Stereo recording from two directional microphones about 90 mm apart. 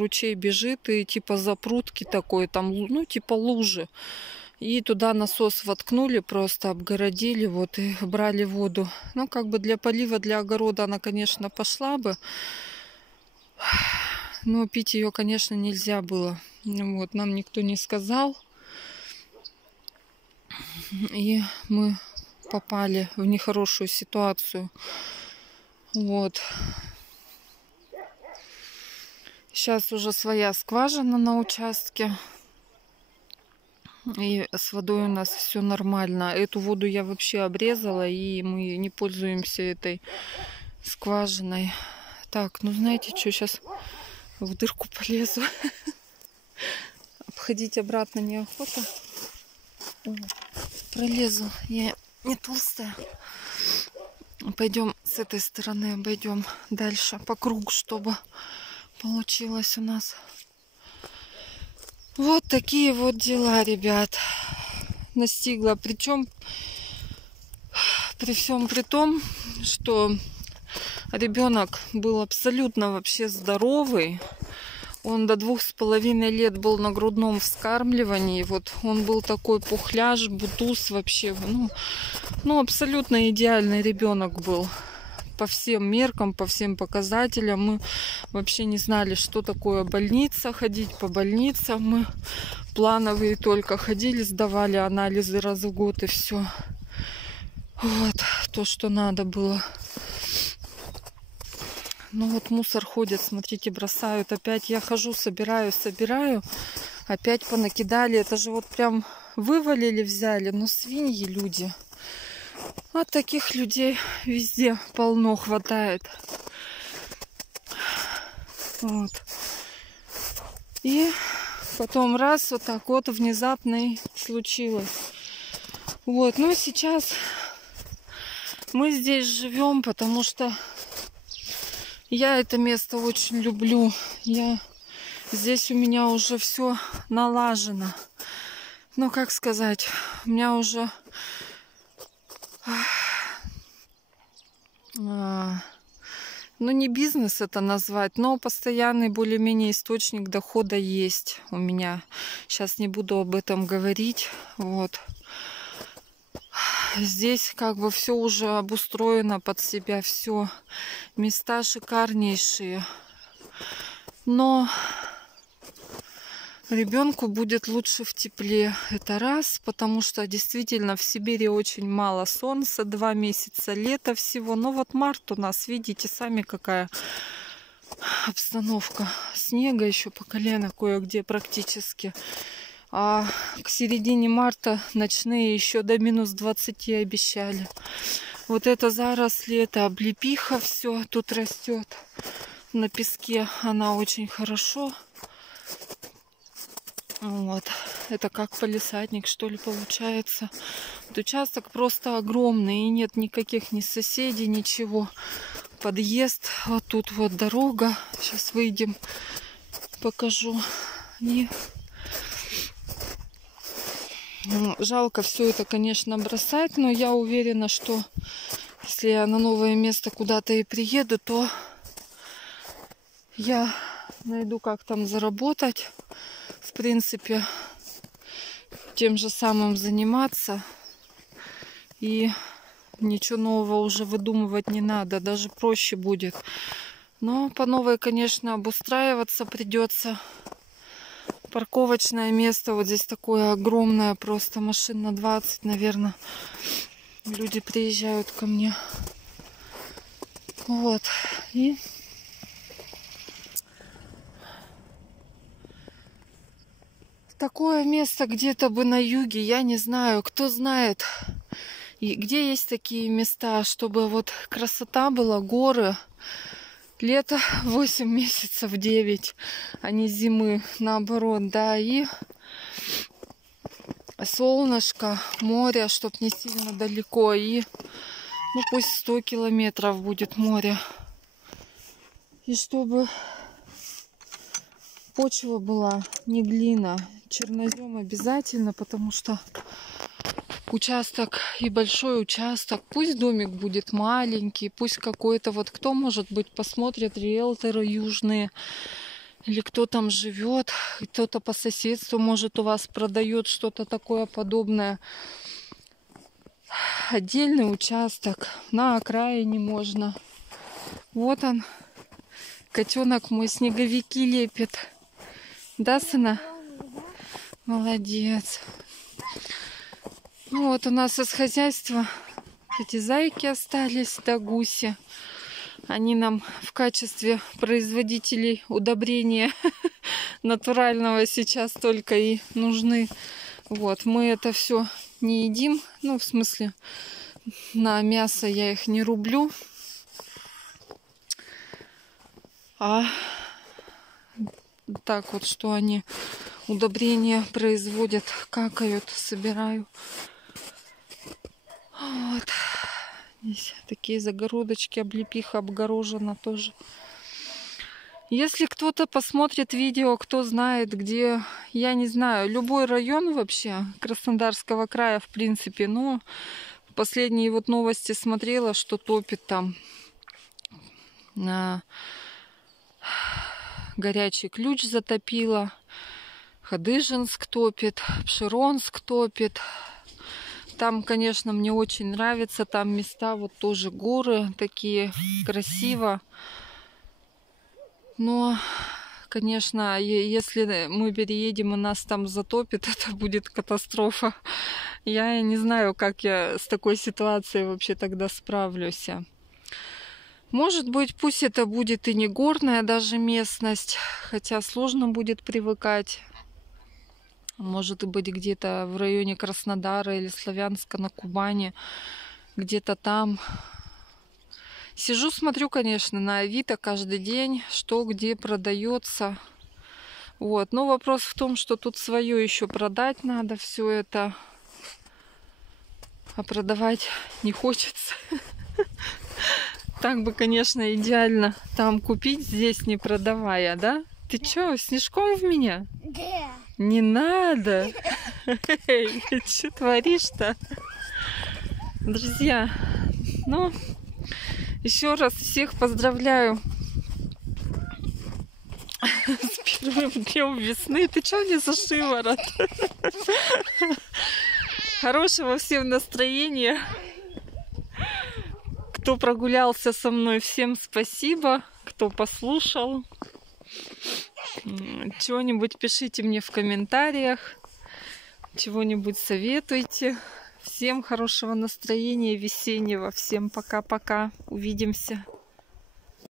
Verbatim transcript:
Ручей бежит и типа запрудки такой, там, ну, типа лужи. И туда насос воткнули, просто обгородили, вот, и брали воду. Ну, как бы для полива, для огорода она, конечно, пошла бы. Но пить ее, конечно, нельзя было. Вот, нам никто не сказал. И мы попали в нехорошую ситуацию. Вот. Сейчас уже своя скважина на участке. И с водой у нас все нормально. Эту воду я вообще обрезала, и мы не пользуемся этой скважиной. Так, ну знаете что, сейчас в дырку полезу. Обходить обратно неохота. Пролезу. Я не толстая. Пойдем с этой стороны, обойдем дальше по кругу, чтобы получилось у нас. Вот такие вот дела, ребят, настигла. Причем при всем при том, что ребенок был абсолютно вообще здоровый. Он до двух с половиной лет был на грудном вскармливании. Вот он был такой пухляж, бутуз вообще. Ну, ну абсолютно идеальный ребенок был. По всем меркам, по всем показателям. Мы вообще не знали, что такое больница, ходить по больницам. Мы плановые только ходили, сдавали анализы раз в год и все. Вот то, что надо было. Ну вот мусор ходит, смотрите, бросают. Опять я хожу, собираю, собираю. Опять понакидали. Это же вот прям вывалили, взяли. Ну свиньи люди. Вот таких людей везде полно хватает. Вот. И потом раз, вот так вот внезапно и случилось. Вот, ну сейчас мы здесь живем, потому что я это место очень люблю. Я здесь у меня уже все налажено. Ну, как сказать, у меня уже А, ну, не бизнес это назвать, но постоянный более-менее источник дохода есть у меня. Сейчас не буду об этом говорить. Вот. Здесь как бы все уже обустроено под себя, все. Места шикарнейшие. Но ребенку будет лучше в тепле. Это раз, потому что действительно в Сибири очень мало солнца, два месяца лета всего. Но вот март у нас, видите, сами какая обстановка. Снега еще по колено кое-где практически. А к середине марта ночные еще до минус двадцати обещали. Вот это заросли, это облепиха все тут растет. На песке она очень хорошо. Вот. Это как палисадник, что ли, получается. Вот участок просто огромный. И нет никаких ни соседей, ничего. Подъезд. Вот тут вот дорога. Сейчас выйдем, покажу. И жалко все это, конечно, бросать. Но я уверена, что если я на новое место куда-то и приеду, то я найду, как там заработать. В принципе, тем же самым заниматься. И ничего нового уже выдумывать не надо. Даже проще будет. Но по новой, конечно, обустраиваться придется. Парковочное место. Вот здесь такое огромное. Просто машин на двадцать, наверное. Люди приезжают ко мне. Вот. И Такое место где-то бы на юге, я не знаю, кто знает, и где есть такие места, чтобы вот красота была, горы, лето восемь месяцев, девять, а не зимы, наоборот, да, и солнышко, море, чтоб не сильно далеко, и ну пусть сто километров будет море, и чтобы почва была не глина, чернозем обязательно, потому что участок и большой участок, пусть домик будет маленький, пусть какой-то, вот кто, может быть, посмотрит, риэлторы южные, или кто там живет, кто-то по соседству, может, у вас продает что-то такое подобное. Отдельный участок, на окраине можно. Вот он, котенок мой, снеговики лепит. Да, сына? Молодец. Ну, вот у нас из хозяйства эти зайки остались, да, гуси. Они нам в качестве производителей удобрения натурального сейчас только и нужны. Вот, мы это все не едим. Ну, в смысле, на мясо я их не рублю. А так вот, что они удобрения производят, какают, собираю. Вот. Здесь такие загородочки, облепиха обгорожена тоже. Если кто-то посмотрит видео, кто знает, где, я не знаю, любой район вообще Краснодарского края, в принципе, но последние вот новости смотрела, что топит там на Горячий Ключ затопило, Хадыженск топит, Пшеронск топит. Там, конечно, мне очень нравится, там места, вот тоже горы такие, красиво. Но, конечно, если мы переедем и нас там затопит, это будет катастрофа. Я не знаю, как я с такой ситуацией вообще тогда справлюсь. Может быть, пусть это будет и не горная даже местность, хотя сложно будет привыкать. Может быть, где-то в районе Краснодара или Славянска на Кубани, где-то там. Сижу, смотрю, конечно, на Авито каждый день, что где продается. Вот. Но вопрос в том, что тут свое еще продать надо, все это. А продавать не хочется. Так бы, конечно, идеально там купить, здесь не продавая, да? Ты чё, снежком в меня? Да. Не надо. Эй, ты что творишь-то? Друзья, ну, еще раз всех поздравляю с первым днем весны. Ты что мне за шиворот? Хорошего всем настроения. Кто прогулялся со мной, всем спасибо. Кто послушал. Чего-нибудь пишите мне в комментариях. Чего-нибудь советуйте. Всем хорошего настроения весеннего. Всем пока-пока. Увидимся.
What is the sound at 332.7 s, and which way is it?
Speech, 15° left (ahead or behind).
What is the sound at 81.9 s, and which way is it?
Speech, 70° left (ahead or behind).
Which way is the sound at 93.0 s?
30° left (ahead or behind).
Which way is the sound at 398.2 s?
60° left (ahead or behind).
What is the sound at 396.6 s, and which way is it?
Speech, 65° left (ahead or behind).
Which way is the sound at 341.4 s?
30° left (ahead or behind).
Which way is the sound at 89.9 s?
20° left (ahead or behind).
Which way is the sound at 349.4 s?
30° left (ahead or behind).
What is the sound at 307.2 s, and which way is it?
Speech, 75° left (ahead or behind).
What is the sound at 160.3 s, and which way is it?
Speech, 20° left (ahead or behind).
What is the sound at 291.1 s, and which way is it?
Speech, 15° left (ahead or behind).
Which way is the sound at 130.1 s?
70° left (ahead or behind).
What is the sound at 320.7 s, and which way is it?
Speech, 50° left (ahead or behind).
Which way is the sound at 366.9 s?
40° left (ahead or behind).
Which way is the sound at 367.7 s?
30° left (ahead or behind).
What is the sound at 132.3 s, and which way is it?
Speech, 40° left (ahead or behind).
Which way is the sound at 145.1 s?
45° left (ahead or behind).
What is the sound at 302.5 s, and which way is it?
Speech, 20° left (ahead or behind).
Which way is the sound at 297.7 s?
40° left (ahead or behind).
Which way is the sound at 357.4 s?
35° left (ahead or behind).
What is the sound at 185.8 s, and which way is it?
Speech, 25° left (ahead or behind).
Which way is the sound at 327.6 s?
15° left (ahead or behind).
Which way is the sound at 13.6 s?
35° left (ahead or behind).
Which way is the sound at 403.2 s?
35° left (ahead or behind).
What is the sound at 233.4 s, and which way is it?
Speech, 20° left (ahead or behind).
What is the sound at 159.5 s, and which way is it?
Speech, 35° left (ahead or behind).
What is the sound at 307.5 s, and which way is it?
Speech, 60° left (ahead or behind).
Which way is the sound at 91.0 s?
Centre (ahead or behind).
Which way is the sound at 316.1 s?
15° left (ahead or behind).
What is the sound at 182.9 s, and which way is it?
Speech, 60° left (ahead or behind).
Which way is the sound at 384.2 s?
10° left (ahead or behind).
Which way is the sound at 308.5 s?
80° left.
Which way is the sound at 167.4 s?
50° left (ahead or behind).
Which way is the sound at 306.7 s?
55° left (ahead or behind).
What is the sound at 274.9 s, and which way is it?
Speech, 35° left (ahead or behind).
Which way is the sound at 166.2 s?
55° left (ahead or behind).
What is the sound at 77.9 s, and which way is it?
Speech, 45° left (ahead or behind).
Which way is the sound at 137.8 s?
20° left (ahead or behind).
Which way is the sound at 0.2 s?
25° left (ahead or behind).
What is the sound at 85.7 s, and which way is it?
Speech, 50° left (ahead or behind).